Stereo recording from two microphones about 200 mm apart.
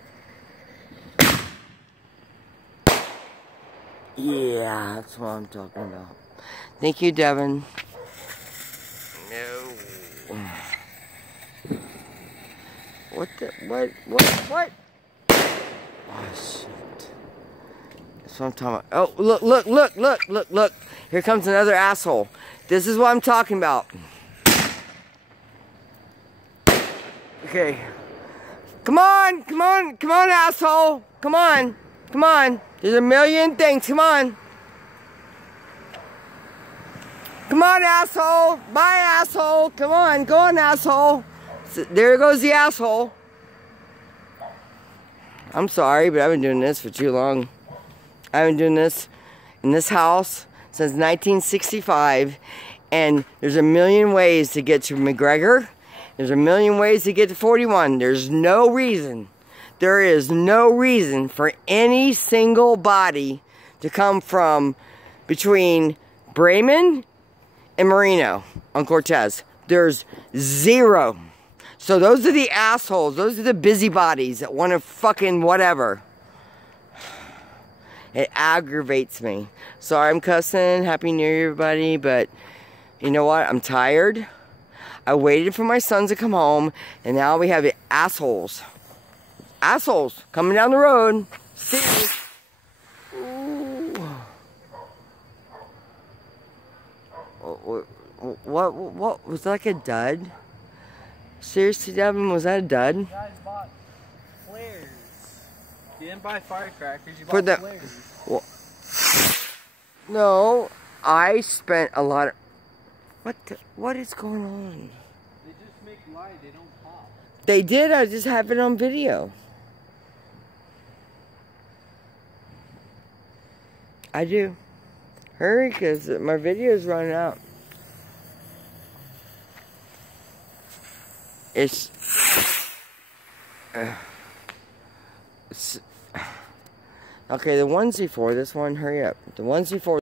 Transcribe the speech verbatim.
Yeah, that's what I'm talking about. Thank you, Devin. No. What the, what, what, what? Oh, shit. That's what I'm talking about. Oh, look, look, look, look, look, look. Here comes another asshole. This is what I'm talking about. Okay. Come on, come on, come on, asshole. Come on, come on. There's a million things, come on. Come on, asshole. Bye, asshole. Come on, go on, asshole. So, there goes the asshole. I'm sorry, but I've been doing this for too long. I've been doing this in this house since nineteen sixty-five. And there's a million ways to get to McGregor. There's a million ways to get to forty-one. There's no reason. There is no reason for any single body to come from between Bremen and Marino on Cortez. There's zero. So those are the assholes. Those are the busybodies that want to fucking whatever. It aggravates me. Sorry I'm cussing. Happy New Year, everybody. But you know what? I'm tired. I waited for my sons to come home. And now we have the assholes. Assholes coming down the road. See? Ooh. What, what, what? Was that like a dud? Seriously, Devin, was that a dud? You guys bought flares. You didn't buy firecrackers, you bought For the, flares. Well, no, I spent a lot of... What the, what is going on? They just make light, they don't pop. They did, I just have it on video. I do. Hurry, because my video is running out. It's, uh, it's, okay, the onesie for this one, hurry up. The onesie for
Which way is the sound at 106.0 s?
10° right (ahead or behind).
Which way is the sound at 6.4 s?
5° left (ahead or behind).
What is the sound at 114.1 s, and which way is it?
Speech, 20° right (ahead or behind).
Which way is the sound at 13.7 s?
5° left (ahead or behind).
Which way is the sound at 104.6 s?
Centre (ahead or behind).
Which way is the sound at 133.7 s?
Centre (ahead or behind).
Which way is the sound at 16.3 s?
5° left (ahead or behind).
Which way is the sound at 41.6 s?
Centre (ahead or behind).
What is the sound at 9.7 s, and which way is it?
Vehicle, 15° right (ahead or behind).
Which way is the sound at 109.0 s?
Centre (ahead or behind).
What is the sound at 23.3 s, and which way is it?
Speech, centre (ahead or behind).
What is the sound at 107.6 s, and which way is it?
Speech, 20° right (ahead or behind).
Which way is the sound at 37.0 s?
5° right (ahead or behind).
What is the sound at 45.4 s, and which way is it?
Speech, 5° left (ahead or behind).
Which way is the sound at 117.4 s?
25° right (ahead or behind).